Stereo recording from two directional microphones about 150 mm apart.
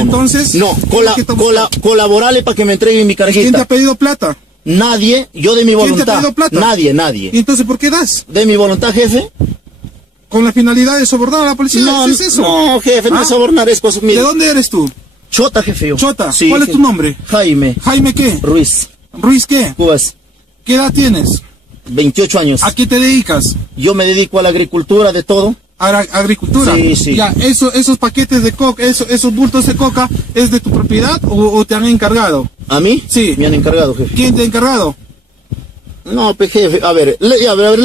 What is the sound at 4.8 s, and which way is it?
Speech, 55° right (ahead or behind).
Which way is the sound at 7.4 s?
30° right (ahead or behind).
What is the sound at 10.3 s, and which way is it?
Speech, 25° right (ahead or behind).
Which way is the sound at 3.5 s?
30° right (ahead or behind).